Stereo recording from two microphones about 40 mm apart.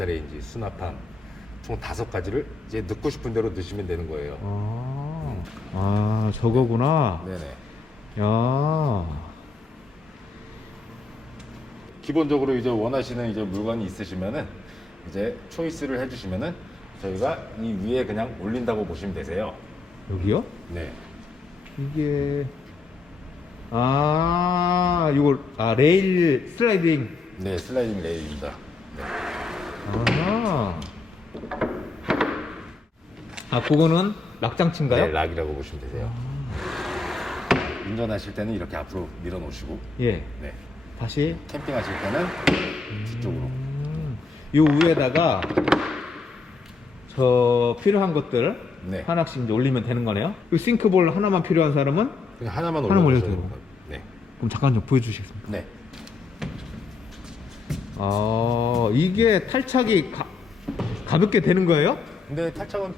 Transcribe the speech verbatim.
레인지, 수납함 총 다섯 가지를 이제 넣고 싶은 대로 넣으시면 되는 거예요. 아, 음. 아 저거구나. 네네. 야. 기본적으로 이제 원하시는 이제 물건이 있으시면은 이제 초이스를 해주시면은 저희가 이 위에 그냥 올린다고 보시면 되세요. 여기요? 네. 이게 아 이거 아 레일 슬라이딩. 네, 슬라이딩 레일입니다. 네. 아. 아 그거는 락장치인가요? 네, 락이라고 보시면 되세요. 아. 운전하실 때는 이렇게 앞으로 밀어 놓으시고, 예. 네. 다시 캠핑하실 때는 음... 뒤쪽으로. 요 위에다가 저 필요한 것들 네. 하나씩 이제 올리면 되는 거네요. 이 싱크볼 하나만 필요한 사람은 그냥 하나만 올려도 되고. 네. 그럼 잠깐 좀 보여주시겠습니까? 네. 아 이게 탈착이 가, 가볍게 되는 거예요? 근데 탈착은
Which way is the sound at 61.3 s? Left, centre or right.
Right.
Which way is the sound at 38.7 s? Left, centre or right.
Centre.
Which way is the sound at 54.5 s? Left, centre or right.
Right.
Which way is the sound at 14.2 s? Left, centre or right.
Centre.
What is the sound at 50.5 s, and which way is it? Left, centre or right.
Speech, right.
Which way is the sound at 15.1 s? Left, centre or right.
Centre.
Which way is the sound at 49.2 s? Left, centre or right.
Right.